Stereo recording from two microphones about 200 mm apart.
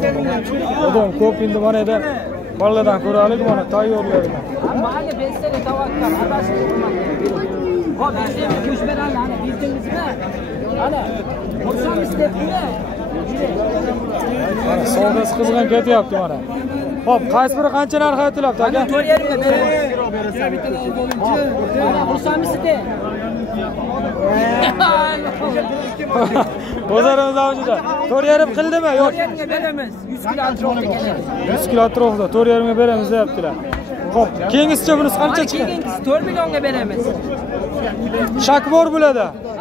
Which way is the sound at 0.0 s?
50° right (ahead or behind).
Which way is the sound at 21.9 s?
25° left (ahead or behind).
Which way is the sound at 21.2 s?
45° left (ahead or behind).